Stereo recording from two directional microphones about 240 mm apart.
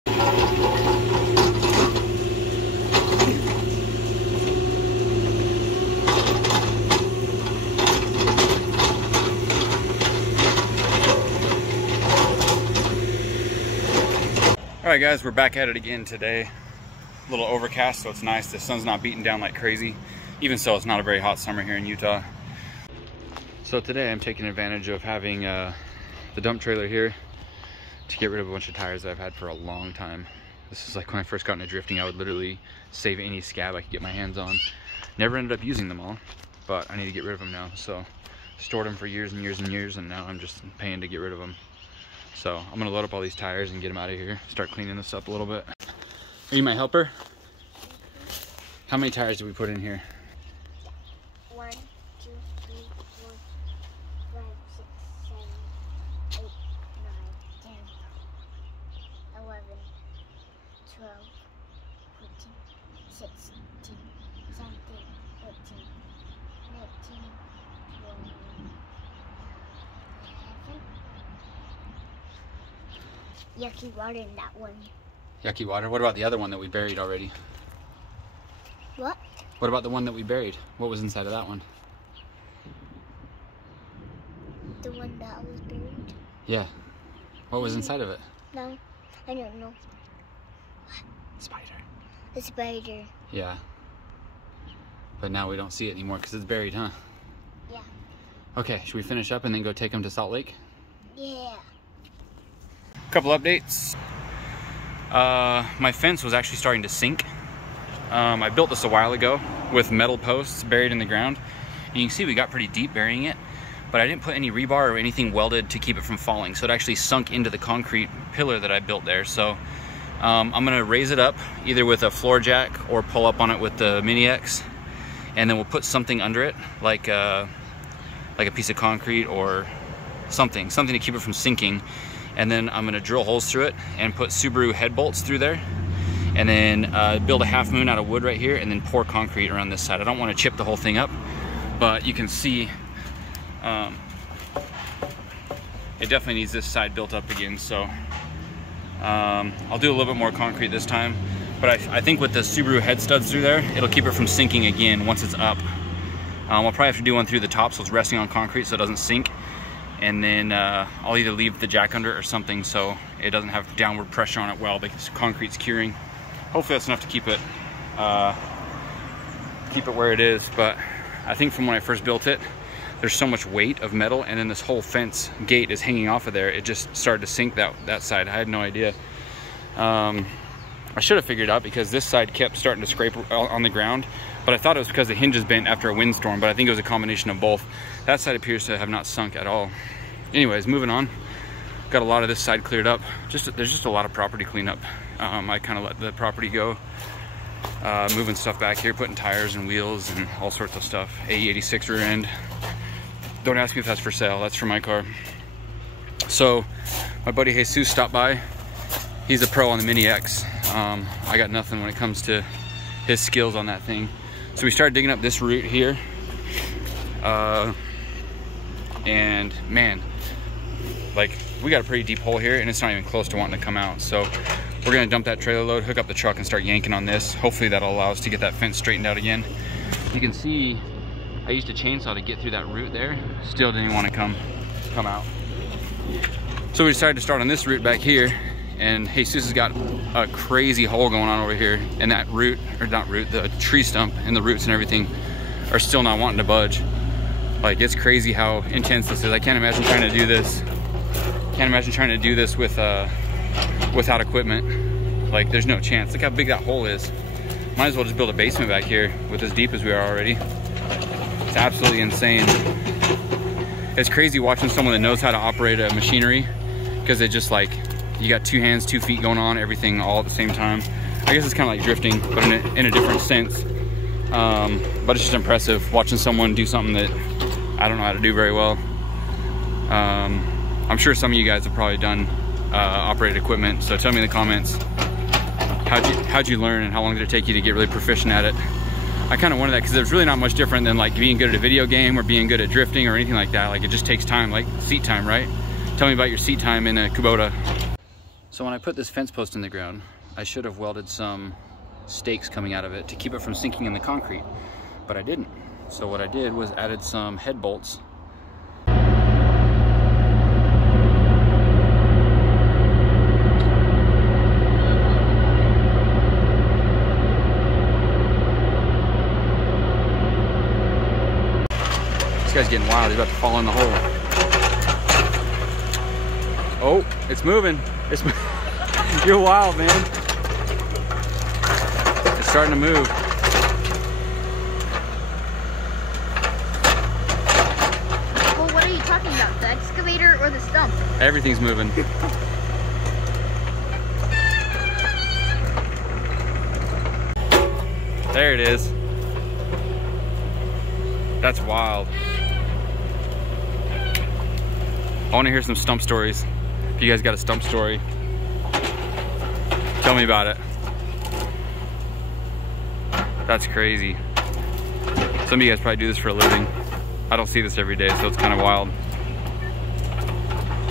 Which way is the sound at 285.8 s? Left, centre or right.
Centre.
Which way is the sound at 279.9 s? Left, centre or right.
Centre.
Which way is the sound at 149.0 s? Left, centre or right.
Centre.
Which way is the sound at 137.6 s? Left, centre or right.
Left.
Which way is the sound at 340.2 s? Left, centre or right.
Left.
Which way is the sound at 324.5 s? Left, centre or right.
Right.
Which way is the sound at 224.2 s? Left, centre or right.
Right.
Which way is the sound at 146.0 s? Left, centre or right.
Centre.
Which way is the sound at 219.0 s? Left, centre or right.
Right.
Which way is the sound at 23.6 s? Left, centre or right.
Centre.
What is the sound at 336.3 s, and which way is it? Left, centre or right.
Vehicle, right.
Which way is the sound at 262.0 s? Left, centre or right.
Centre.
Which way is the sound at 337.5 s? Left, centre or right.
Right.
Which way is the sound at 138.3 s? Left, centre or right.
Centre.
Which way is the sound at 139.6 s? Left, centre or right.
Centre.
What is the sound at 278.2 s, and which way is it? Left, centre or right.
Speech, centre.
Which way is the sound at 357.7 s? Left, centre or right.
Right.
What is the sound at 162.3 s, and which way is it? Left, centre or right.
Speech, centre.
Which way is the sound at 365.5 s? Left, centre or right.
Centre.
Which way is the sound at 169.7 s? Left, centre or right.
Centre.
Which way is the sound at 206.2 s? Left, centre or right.
Centre.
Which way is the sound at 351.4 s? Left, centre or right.
Centre.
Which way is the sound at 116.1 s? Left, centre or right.
Centre.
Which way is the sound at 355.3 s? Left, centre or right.
Centre.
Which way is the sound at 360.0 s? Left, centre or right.
Centre.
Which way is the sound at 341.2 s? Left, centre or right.
Right.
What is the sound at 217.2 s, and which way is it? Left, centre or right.
Speech, centre.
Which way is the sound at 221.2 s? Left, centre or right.
Centre.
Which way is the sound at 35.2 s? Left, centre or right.
Centre.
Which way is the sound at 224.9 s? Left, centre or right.
Centre.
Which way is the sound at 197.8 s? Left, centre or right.
Centre.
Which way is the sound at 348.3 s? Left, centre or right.
Centre.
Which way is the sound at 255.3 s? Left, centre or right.
Centre.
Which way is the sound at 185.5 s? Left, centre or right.
Centre.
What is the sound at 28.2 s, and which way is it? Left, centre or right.
Speech, centre.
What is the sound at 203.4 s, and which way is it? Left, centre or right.
Speech, centre.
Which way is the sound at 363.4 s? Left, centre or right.
Centre.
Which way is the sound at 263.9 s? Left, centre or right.
Centre.